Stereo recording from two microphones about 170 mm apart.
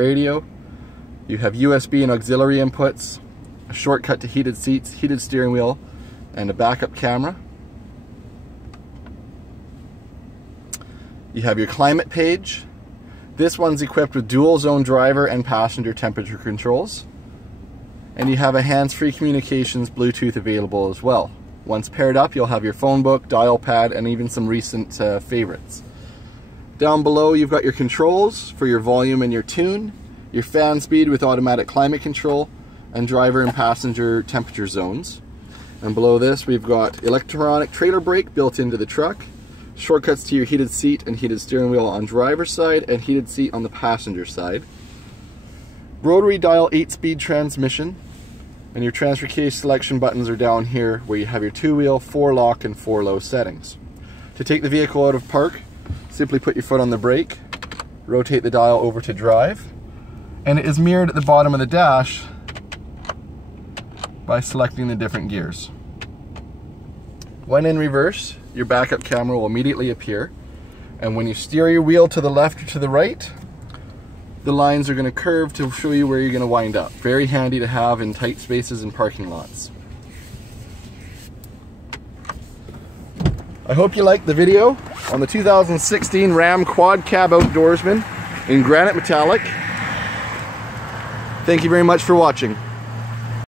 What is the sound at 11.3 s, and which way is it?
Speech, 20° right (ahead or behind).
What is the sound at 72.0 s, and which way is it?
Speech, 25° right (ahead or behind).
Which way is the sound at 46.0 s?
15° right (ahead or behind).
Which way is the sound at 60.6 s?
5° right (ahead or behind).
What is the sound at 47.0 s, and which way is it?
Speech, 20° right (ahead or behind).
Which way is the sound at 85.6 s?
Centre (ahead or behind).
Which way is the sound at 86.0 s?
15° right (ahead or behind).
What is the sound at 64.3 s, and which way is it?
Speech, 5° left (ahead or behind).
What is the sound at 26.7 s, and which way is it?
Speech, 15° right (ahead or behind).